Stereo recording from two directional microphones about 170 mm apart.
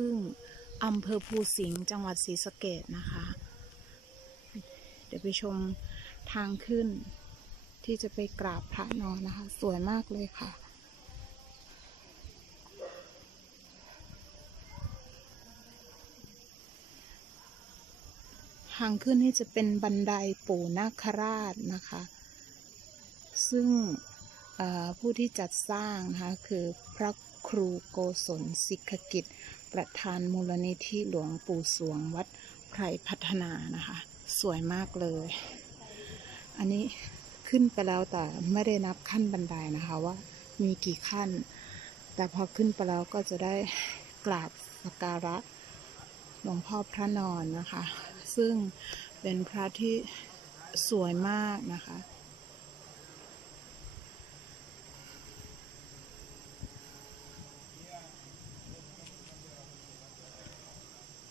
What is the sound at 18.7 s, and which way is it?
Speech, 20° right (ahead or behind).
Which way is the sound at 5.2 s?
10° right (ahead or behind).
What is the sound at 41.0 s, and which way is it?
Speech, 30° right (ahead or behind).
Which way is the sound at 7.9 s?
20° right (ahead or behind).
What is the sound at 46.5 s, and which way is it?
Speech, 20° right (ahead or behind).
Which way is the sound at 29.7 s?
25° right (ahead or behind).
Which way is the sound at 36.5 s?
15° right (ahead or behind).